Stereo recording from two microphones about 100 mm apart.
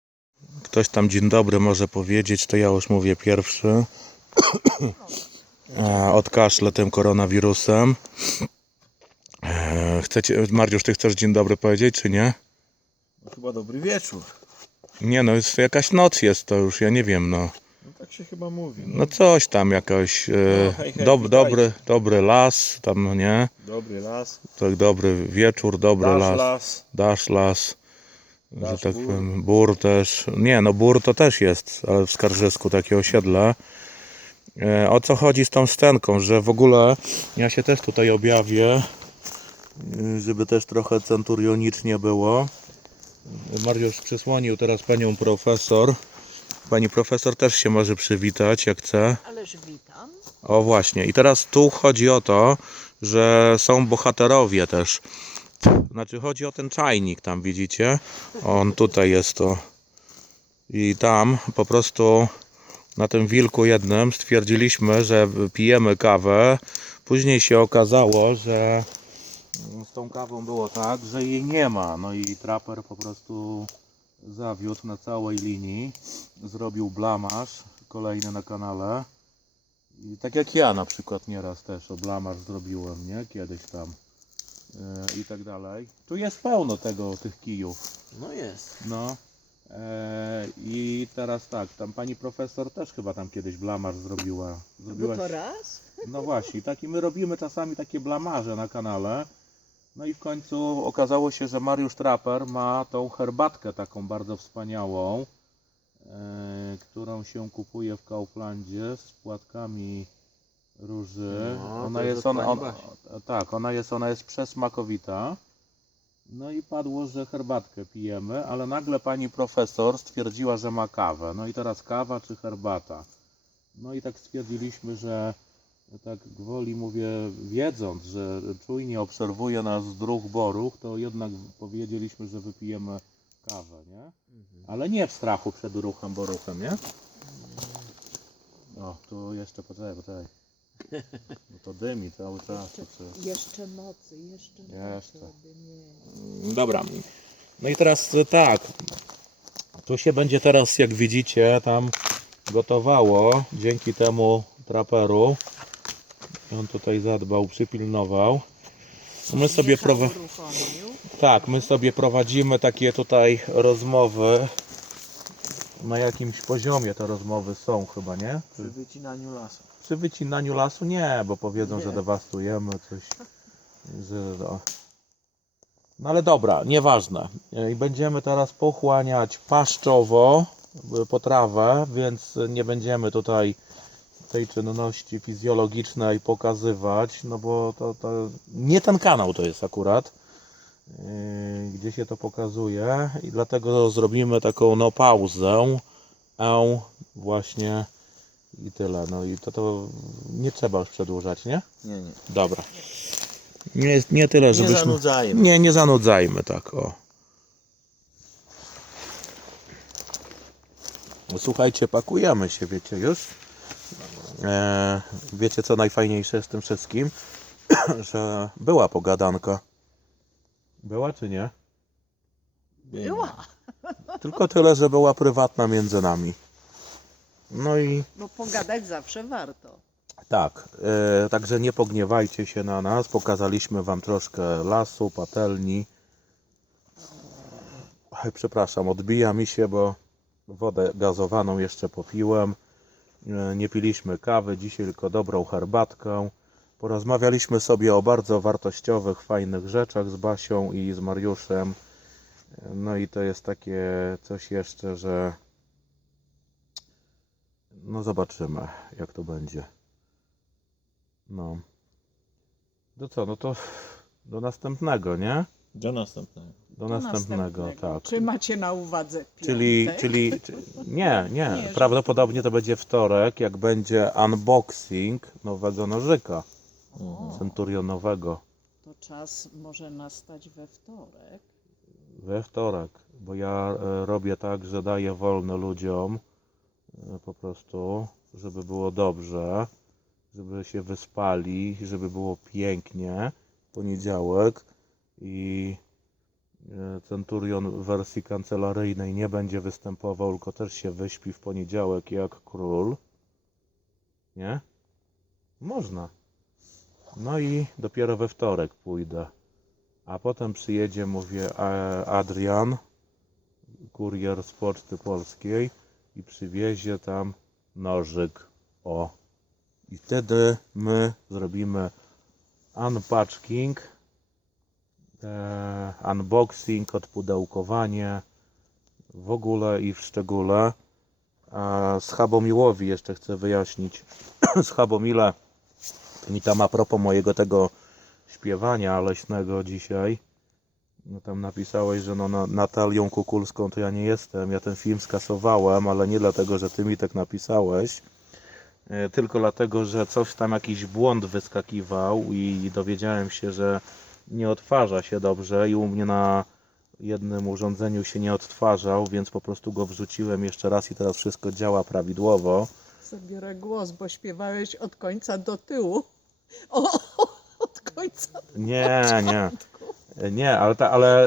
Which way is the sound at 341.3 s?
20° right (ahead or behind).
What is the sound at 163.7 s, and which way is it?
Speech, 90° right.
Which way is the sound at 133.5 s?
20° right (ahead or behind).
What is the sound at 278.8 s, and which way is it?
A woman's voice, 45° left (ahead or behind).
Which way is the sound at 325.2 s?
25° right (ahead or behind).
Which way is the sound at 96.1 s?
35° right (ahead or behind).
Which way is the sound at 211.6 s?
55° right (ahead or behind).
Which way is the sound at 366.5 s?
40° left (ahead or behind).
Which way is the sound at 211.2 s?
65° right (ahead or behind).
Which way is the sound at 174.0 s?
45° right (ahead or behind).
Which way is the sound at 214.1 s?
40° right (ahead or behind).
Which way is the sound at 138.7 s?
45° right (ahead or behind).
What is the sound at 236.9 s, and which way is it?
Speech, 40° right (ahead or behind).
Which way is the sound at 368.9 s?
25° right (ahead or behind).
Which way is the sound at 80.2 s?
40° right (ahead or behind).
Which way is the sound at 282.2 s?
30° right (ahead or behind).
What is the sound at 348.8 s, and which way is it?
Speech, 15° right (ahead or behind).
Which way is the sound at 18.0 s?
35° left (ahead or behind).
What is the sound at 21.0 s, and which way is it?
Speech, 10° right (ahead or behind).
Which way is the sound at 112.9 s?
35° right (ahead or behind).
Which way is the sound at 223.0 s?
5° left (ahead or behind).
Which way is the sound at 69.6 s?
50° right (ahead or behind).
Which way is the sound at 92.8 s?
40° right (ahead or behind).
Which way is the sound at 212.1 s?
35° right (ahead or behind).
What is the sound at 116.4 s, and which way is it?
Speech, 35° right (ahead or behind).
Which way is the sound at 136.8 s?
70° right (ahead or behind).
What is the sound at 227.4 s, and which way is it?
Speech, 30° right (ahead or behind).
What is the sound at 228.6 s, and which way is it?
Speech, 10° left (ahead or behind).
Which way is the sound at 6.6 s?
Centre (ahead or behind).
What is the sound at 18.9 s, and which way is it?
Speech, 10° right (ahead or behind).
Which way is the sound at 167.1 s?
55° right (ahead or behind).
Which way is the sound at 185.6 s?
45° right (ahead or behind).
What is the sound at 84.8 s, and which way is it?
Speech, 35° right (ahead or behind).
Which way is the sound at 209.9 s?
45° right (ahead or behind).